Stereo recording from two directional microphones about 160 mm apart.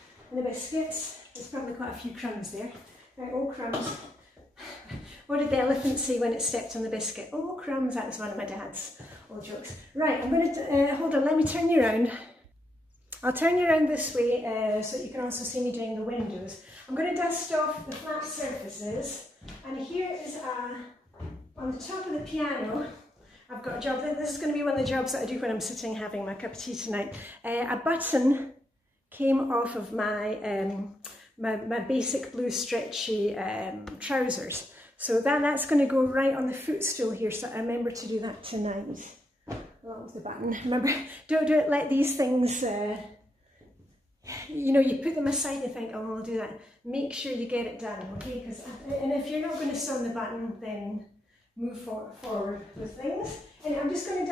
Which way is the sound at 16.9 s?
10° right (ahead or behind).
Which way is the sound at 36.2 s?
10° right (ahead or behind).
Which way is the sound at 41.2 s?
5° right (ahead or behind).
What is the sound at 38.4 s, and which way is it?
Speech, 35° right (ahead or behind).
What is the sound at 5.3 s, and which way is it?
A woman's voice, 5° right (ahead or behind).